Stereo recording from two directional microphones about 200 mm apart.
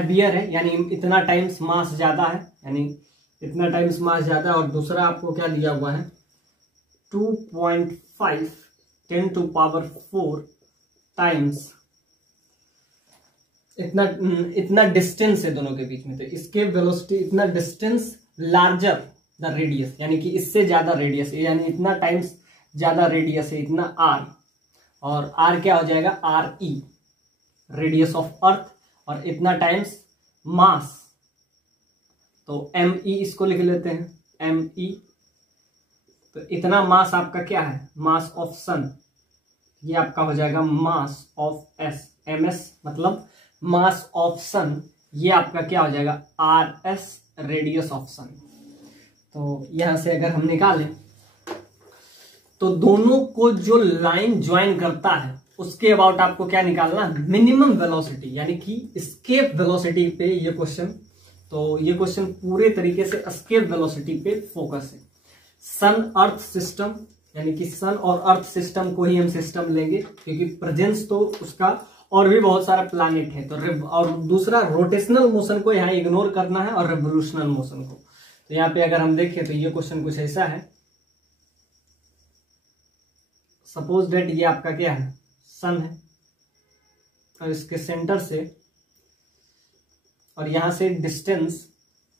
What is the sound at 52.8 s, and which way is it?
Speech, 15° right (ahead or behind).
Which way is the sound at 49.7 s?
30° right (ahead or behind).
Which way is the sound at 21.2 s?
20° right (ahead or behind).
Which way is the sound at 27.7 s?
15° right (ahead or behind).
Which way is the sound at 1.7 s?
20° right (ahead or behind).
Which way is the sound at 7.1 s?
15° right (ahead or behind).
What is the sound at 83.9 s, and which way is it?
Speech, 15° right (ahead or behind).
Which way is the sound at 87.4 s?
15° right (ahead or behind).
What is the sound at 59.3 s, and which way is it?
Speech, 20° right (ahead or behind).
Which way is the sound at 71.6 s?
15° right (ahead or behind).